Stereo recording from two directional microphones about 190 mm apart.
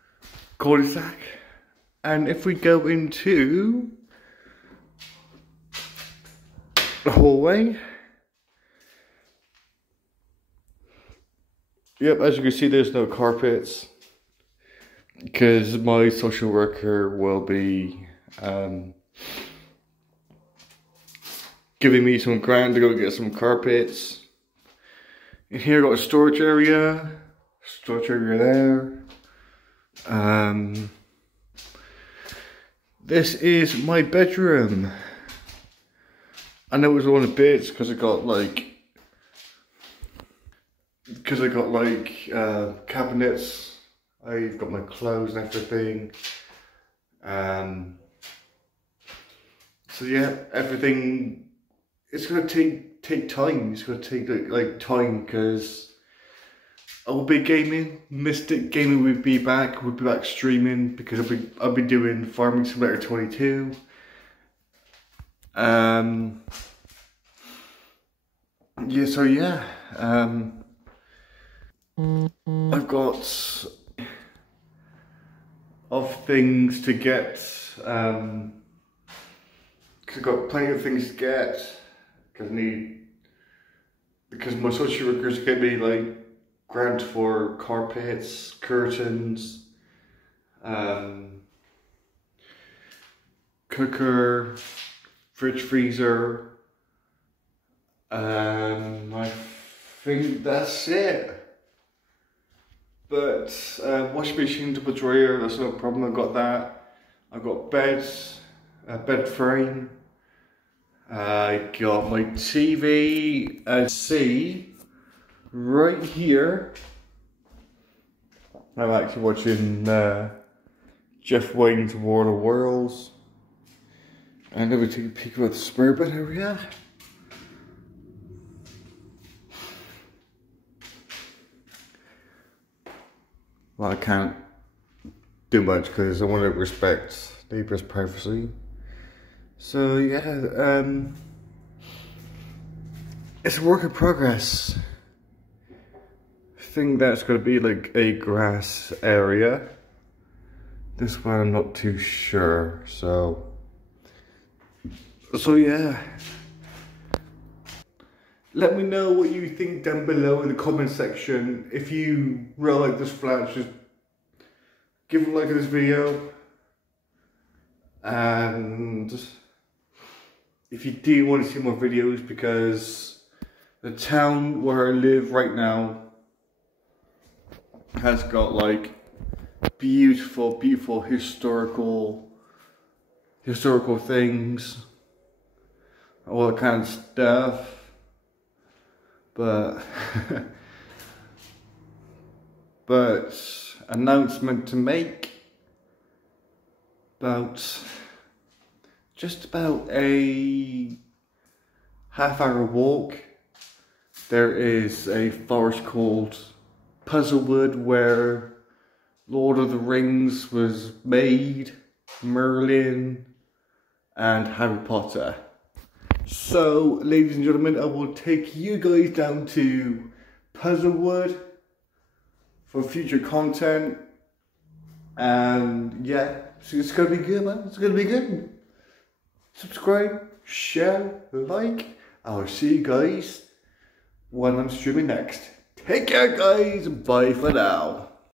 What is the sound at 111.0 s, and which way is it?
Speech, 5° left (ahead or behind).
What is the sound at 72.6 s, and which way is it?
Music, 5° left (ahead or behind).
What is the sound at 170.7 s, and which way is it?
Speech, 5° left (ahead or behind).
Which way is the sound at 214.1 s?
10° left (ahead or behind).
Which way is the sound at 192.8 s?
5° left (ahead or behind).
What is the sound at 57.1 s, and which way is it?
Speech, 5° left (ahead or behind).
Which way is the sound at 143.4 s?
15° left (ahead or behind).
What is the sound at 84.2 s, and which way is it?
Speech, centre (ahead or behind).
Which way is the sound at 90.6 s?
5° left (ahead or behind).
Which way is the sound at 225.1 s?
10° left (ahead or behind).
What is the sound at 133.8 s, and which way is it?
Speech, 15° left (ahead or behind).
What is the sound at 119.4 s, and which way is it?
Speech, 10° right (ahead or behind).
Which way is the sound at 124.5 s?
25° left (ahead or behind).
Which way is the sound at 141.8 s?
30° left (ahead or behind).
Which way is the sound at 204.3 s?
5° left (ahead or behind).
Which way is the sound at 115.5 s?
15° right (ahead or behind).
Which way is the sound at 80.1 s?
5° left (ahead or behind).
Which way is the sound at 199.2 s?
Centre (ahead or behind).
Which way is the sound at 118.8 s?
20° right (ahead or behind).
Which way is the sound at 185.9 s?
Centre (ahead or behind).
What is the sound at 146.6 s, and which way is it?
Speech, 10° left (ahead or behind).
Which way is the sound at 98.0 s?
5° left (ahead or behind).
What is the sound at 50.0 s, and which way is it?
Speech, centre (ahead or behind).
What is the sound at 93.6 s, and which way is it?
Speech, 5° left (ahead or behind).